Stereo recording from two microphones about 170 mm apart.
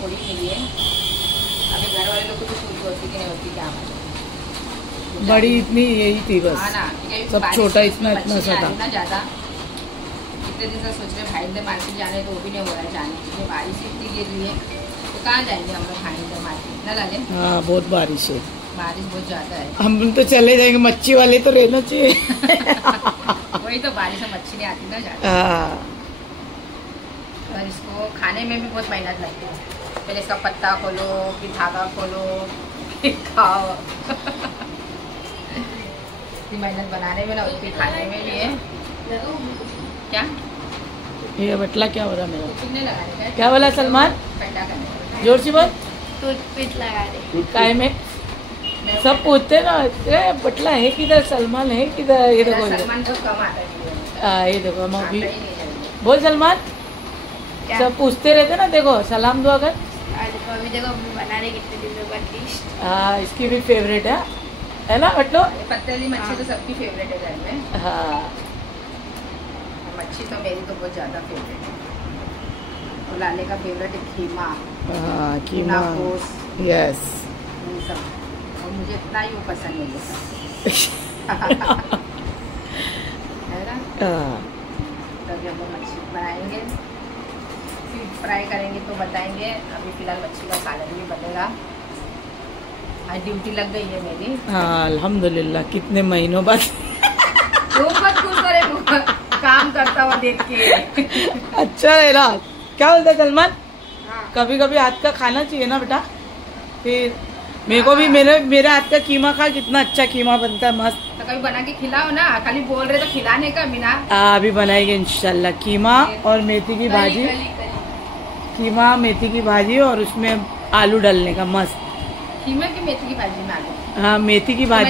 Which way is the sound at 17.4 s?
50° left (ahead or behind).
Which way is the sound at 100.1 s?
20° left (ahead or behind).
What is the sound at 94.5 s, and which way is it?
Speech, 30° left (ahead or behind).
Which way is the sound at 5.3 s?
65° left (ahead or behind).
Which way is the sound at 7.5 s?
65° left (ahead or behind).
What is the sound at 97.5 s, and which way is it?
Snicker, 30° left (ahead or behind).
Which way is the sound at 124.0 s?
10° left (ahead or behind).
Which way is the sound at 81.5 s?
35° left (ahead or behind).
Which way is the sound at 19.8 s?
55° left (ahead or behind).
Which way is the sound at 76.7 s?
35° left (ahead or behind).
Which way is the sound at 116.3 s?
20° left (ahead or behind).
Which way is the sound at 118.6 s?
15° left (ahead or behind).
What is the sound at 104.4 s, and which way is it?
A man's voice, 5° left (ahead or behind).